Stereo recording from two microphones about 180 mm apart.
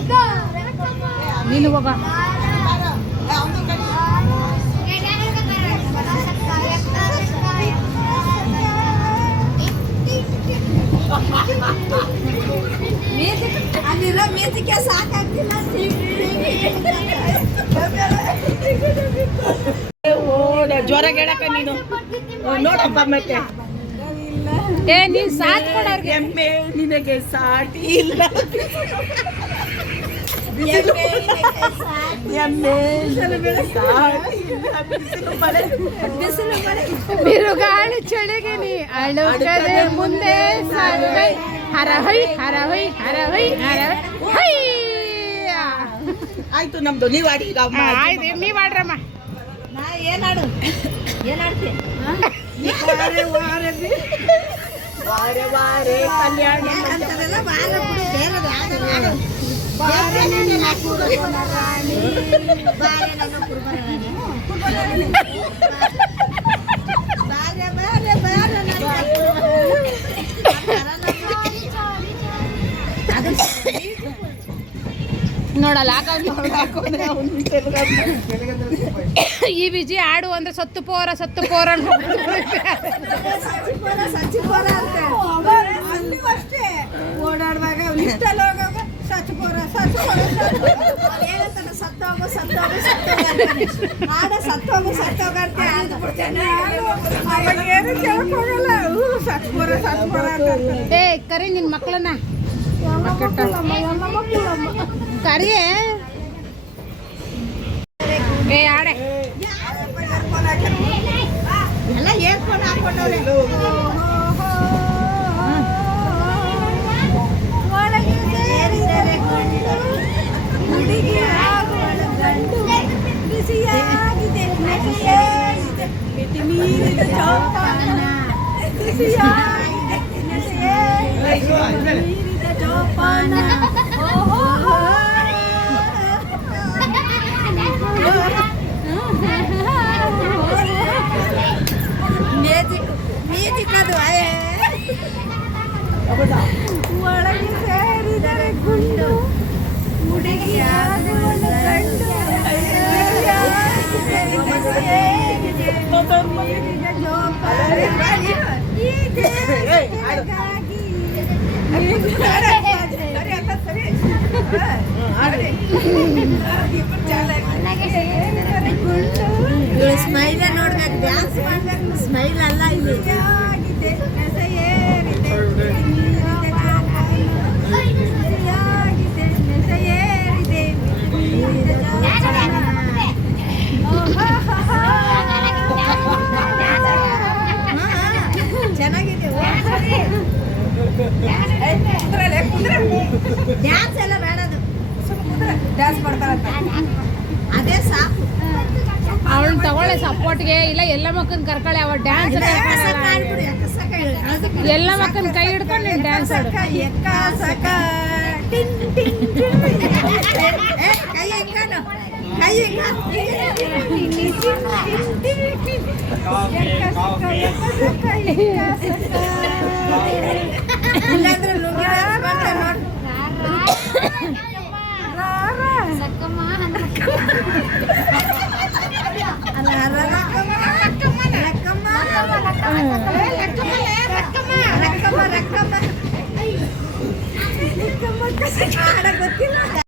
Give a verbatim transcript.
ನೀನು ಹೋಗ. ಅಲ್ಲಿರೋ ಮ್ಯೂಸಿಕ್ಗೆ ಸಾಕಾಗ್ತಿಲ್ಲ. ಓಡ ಜೋರಾಗಿ ಹೇಳಕ್ಕ ನೀನು ನೋಡಪ್ಪ. ಮತ್ತೆ ಏ ನೀನ್ ಸಾಥ್ ಕೊಡೋರ್ಗೆ ಎಮ್ಮೆ ನಿನಗೆ ಸಾಟಿ ಇಲ್ಲ. ಬಿರುಗಾಳಿ ಚಳಿಗೆ ನೀ ಅಳುಕದೆ ಮುಂದೆ ಸಾಗುವೆ. ಹರ ಹೈ ಹರ ಹೈ ಹರ ಹೈ ಹರ ಹೈ. ಆಯ್ತು ನಮ್ದು. ನೀವ್ ಆಡಿ. ಆಯ್ತು ನೀವ್ ಆಡ್ರಮ್ಮ. ನಾ ಏನಾಡು ಏನಾಡ್ತಿ ವಾರೆ ವಾರೆ ವಾರೆ ಕಲ್ಯಾಣ ಅಂತಾರಲ್ಲ. ಬಾರ ಬೇರೆ ಬಾರೆ ನನ್ನ ಕುರುಬನ ರಾಣಿ, ಬಾರೆ ನನ್ನ ಕುರುಬನ ರಾಣಿ, ಬಾರೆ ಬಾರೆ ಬಾರೆ ನನ್ನ ನೋಡಲ್ಲ. ಈ ವಿಜಿ ಆಡು ಅಂದ್ರೆ ಸತ್ತು ಪೋರ ಸತ್ತು ಪೋರ ಓಡಾಡುವಾಗ ಸತ್ತು ಪೋರ ಸತ್ತೋಗು ಸತ್ತೋಗು ಆಡ ಸತ್ತೋಗು ಸತ್ತೋಗಂತೆ ಏ ಕರಿ ನಿನ್ ಮಕ್ಕಳನ್ನ ಕರಿಯೇ. ಏ ಆಡೆ ಎಲ್ಲ ಏರ್ಫೋನ್ ಹಾಕೊಂಡವ್ರೆ. ಬಿಸಿಯಾಗಿದೆ ನೀರಿನ ಜೋಪಾನ, ನೀರಿನ ಜೋಪಾನ. ಮ್ಯೂಸಿಕ್ ಅದು ಒಳಗೆ ಸೇರಿದರೆ ಗುಂಡು ಹುಡುಗಿಯಾದ ಗಂಡು ಸ್ಮೈಲ್ ನೋಡ್ಬೇಕು. ಡ್ಯಾನ್ಸ್ ಮಾಡ್ಬೇಕು. ಸ್ಮೈಲ್ ಅಲ್ಲ ಇಲ್ಲಿ. ಚೆನ್ನಾಗಿದೆ ಡ್ಯಾನ್ಸ್ ಎಲ್ಲ ಬೇಡದು. ಡ್ಯಾನ್ಸ್ ಮಾಡ್ತಾರಂತ ಅದೇ ಸಾಕು. ಅವಳು ತಗೊಳ್ಳೆ ಸಪೋರ್ಟ್ಗೆ. ಇಲ್ಲ ಎಲ್ಲ ಮಕ್ಕನ್ ಕರ್ಕೊಳ್ಳಿ. ಅವ ಡ್ಯಾನ್ಸ್ ಎಲ್ಲ ಮಕ್ಕನ್ ಕೈ ಹಿಡ್ಕೊಂಡು ನೀನು ಡ್ಯಾನ್ಸ್ ಆಡು. ಕೈ ಇಲ್ಲಾಂದ್ರೆ ಗೊತ್ತಿಲ್ಲ.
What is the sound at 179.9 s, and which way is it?
Vehicle, centre (ahead or behind).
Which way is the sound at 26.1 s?
65° left (ahead or behind).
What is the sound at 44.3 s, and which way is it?
Children playing, 10° right (ahead or behind).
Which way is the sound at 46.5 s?
55° left (ahead or behind).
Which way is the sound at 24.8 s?
Centre (ahead or behind).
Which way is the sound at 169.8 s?
90° right.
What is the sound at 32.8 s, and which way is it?
A woman's voice, 5° left (ahead or behind).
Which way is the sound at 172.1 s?
85° right.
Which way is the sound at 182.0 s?
15° right (ahead or behind).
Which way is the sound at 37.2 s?
5° right (ahead or behind).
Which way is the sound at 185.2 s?
25° right (ahead or behind).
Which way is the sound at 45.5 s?
10° right (ahead or behind).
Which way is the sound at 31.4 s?
20° left (ahead or behind).